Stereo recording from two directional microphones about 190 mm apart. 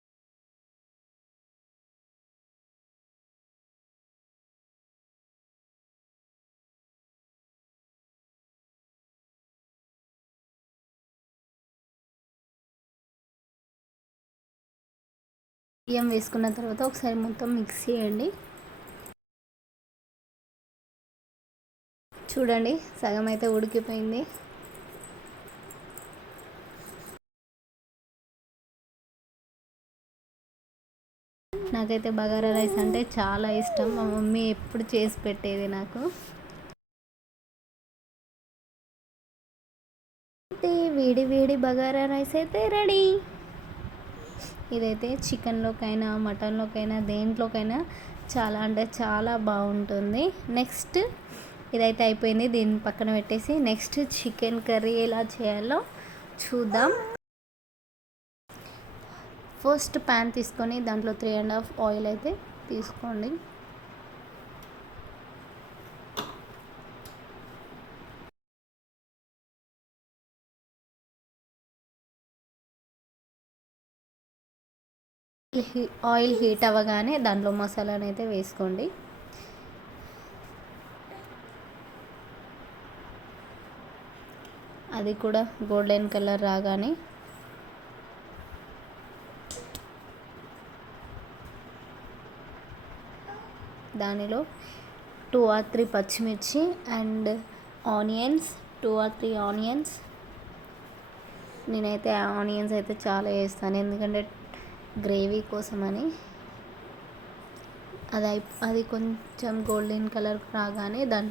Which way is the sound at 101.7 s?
20° right (ahead or behind).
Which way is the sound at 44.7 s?
20° right (ahead or behind).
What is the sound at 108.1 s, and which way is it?
A woman's voice, 20° right (ahead or behind).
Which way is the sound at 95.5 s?
15° right (ahead or behind).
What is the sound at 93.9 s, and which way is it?
A woman's voice, 20° right (ahead or behind).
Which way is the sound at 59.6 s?
15° right (ahead or behind).